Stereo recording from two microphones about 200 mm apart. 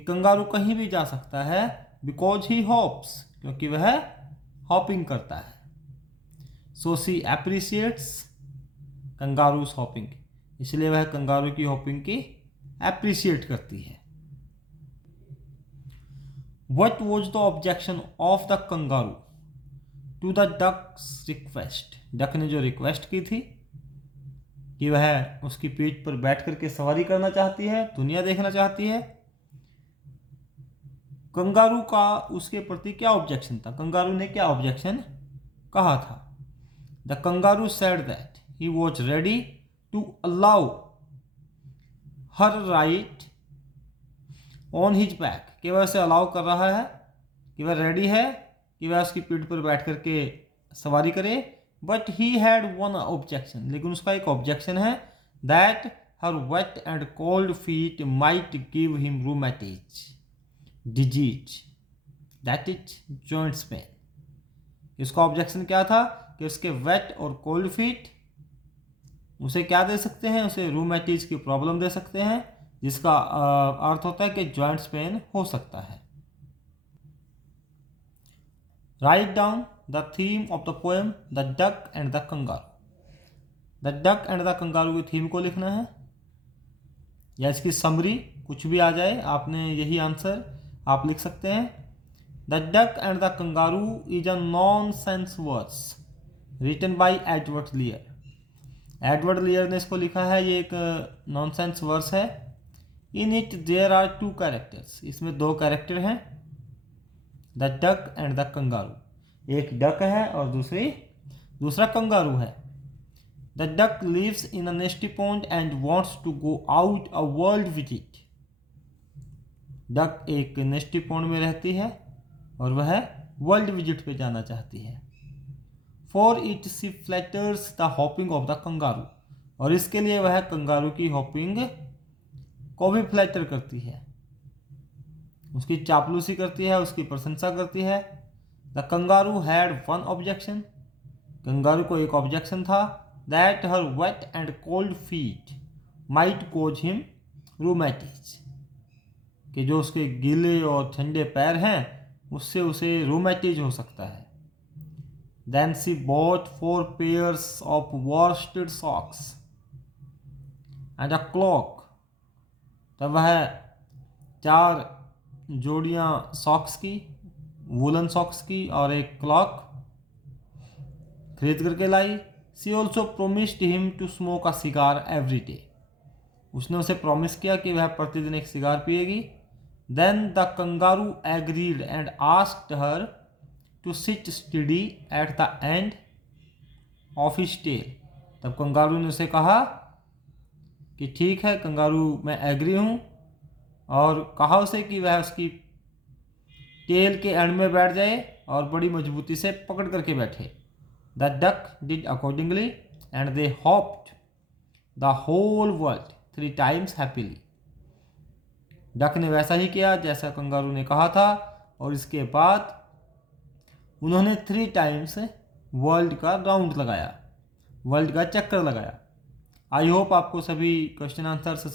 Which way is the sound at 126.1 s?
25° left (ahead or behind).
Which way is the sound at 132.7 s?
25° left (ahead or behind).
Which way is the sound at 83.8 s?
20° left (ahead or behind).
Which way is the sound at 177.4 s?
25° left (ahead or behind).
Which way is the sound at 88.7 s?
25° left (ahead or behind).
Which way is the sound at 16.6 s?
25° left (ahead or behind).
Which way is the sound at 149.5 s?
25° left (ahead or behind).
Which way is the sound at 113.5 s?
25° left (ahead or behind).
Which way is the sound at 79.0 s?
25° left (ahead or behind).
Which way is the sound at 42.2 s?
25° left (ahead or behind).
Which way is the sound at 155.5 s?
25° left (ahead or behind).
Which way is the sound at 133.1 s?
25° left (ahead or behind).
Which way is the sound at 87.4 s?
25° left (ahead or behind).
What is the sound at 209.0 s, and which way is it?
Speech, 25° left (ahead or behind).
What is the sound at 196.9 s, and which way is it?
Speech, 25° left (ahead or behind).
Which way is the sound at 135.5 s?
25° left (ahead or behind).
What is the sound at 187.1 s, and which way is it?
Speech, 25° left (ahead or behind).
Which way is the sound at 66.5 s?
20° left (ahead or behind).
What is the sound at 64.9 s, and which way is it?
A man's voice, 20° left (ahead or behind).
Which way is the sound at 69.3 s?
25° left (ahead or behind).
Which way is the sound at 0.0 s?
25° left (ahead or behind).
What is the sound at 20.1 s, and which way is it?
Speech, 25° left (ahead or behind).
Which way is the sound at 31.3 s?
20° left (ahead or behind).